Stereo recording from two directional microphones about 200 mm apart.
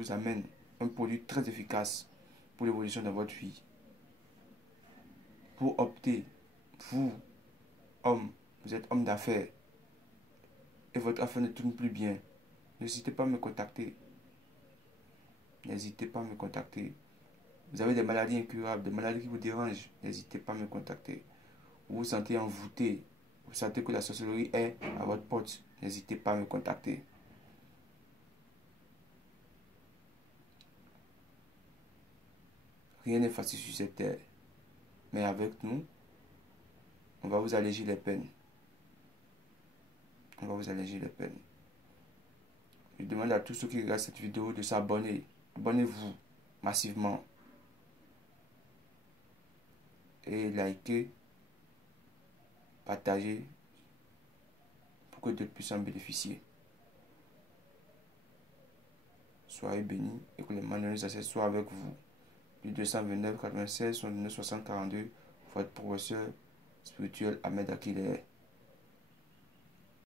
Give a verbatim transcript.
vous amène un produit très efficace pour l'évolution de votre vie. Pour opter, vous, homme, vous êtes homme d'affaires et votre affaire ne tourne plus bien, n'hésitez pas à me contacter. N'hésitez pas à me contacter. Vous avez des maladies incurables, des maladies qui vous dérangent, n'hésitez pas à me contacter. Vous vous sentez envoûté, vous sentez que la sorcellerie est à votre porte, n'hésitez pas à me contacter. Rien n'est facile sur cette terre, mais avec nous, on va vous alléger les peines. On va vous alléger les peines. Je demande à tous ceux qui regardent cette vidéo de s'abonner. Abonnez-vous massivement. Et likez, partagez pour que d'autres puissent en bénéficier. Soyez bénis et que les manuels accès soient avec vous. Du deux cent vingt-neuf quatre-vingt-seize soixante-neuf soixante quarante-deux, votre professeur spirituel Ahmed Akile.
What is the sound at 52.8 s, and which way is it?
Speech, 20° right (ahead or behind).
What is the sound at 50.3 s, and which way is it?
Speech, 20° right (ahead or behind).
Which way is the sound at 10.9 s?
20° right (ahead or behind).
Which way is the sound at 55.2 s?
20° right (ahead or behind).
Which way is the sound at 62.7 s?
20° right (ahead or behind).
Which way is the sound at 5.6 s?
15° right (ahead or behind).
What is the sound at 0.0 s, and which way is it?
Speech, 20° right (ahead or behind).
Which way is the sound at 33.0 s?
20° right (ahead or behind).